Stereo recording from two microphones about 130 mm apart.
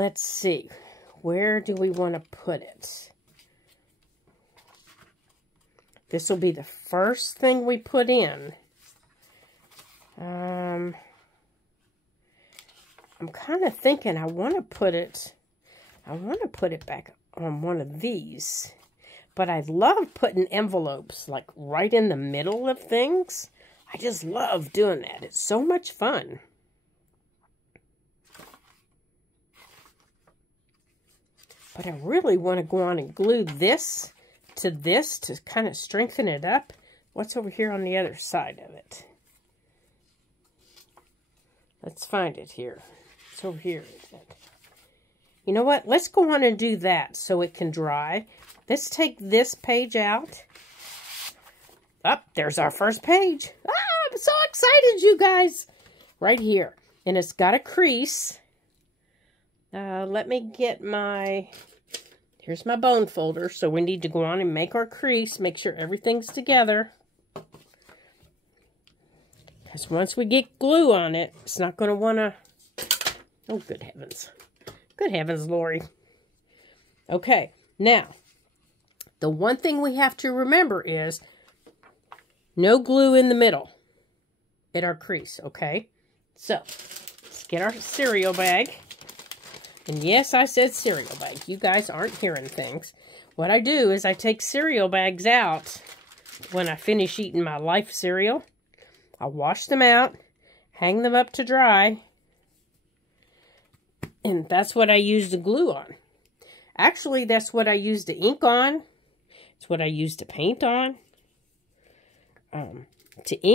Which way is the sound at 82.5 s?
40° left (ahead or behind).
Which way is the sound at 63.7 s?
5° left (ahead or behind).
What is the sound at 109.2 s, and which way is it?
Speech, 45° left (ahead or behind).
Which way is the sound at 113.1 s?
60° left (ahead or behind).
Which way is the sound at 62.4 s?
35° right (ahead or behind).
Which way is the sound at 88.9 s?
40° left (ahead or behind).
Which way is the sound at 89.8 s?
45° left (ahead or behind).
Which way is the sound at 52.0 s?
20° left (ahead or behind).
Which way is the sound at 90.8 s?
35° left (ahead or behind).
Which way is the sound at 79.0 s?
35° left (ahead or behind).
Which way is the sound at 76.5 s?
40° left (ahead or behind).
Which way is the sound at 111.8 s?
60° left (ahead or behind).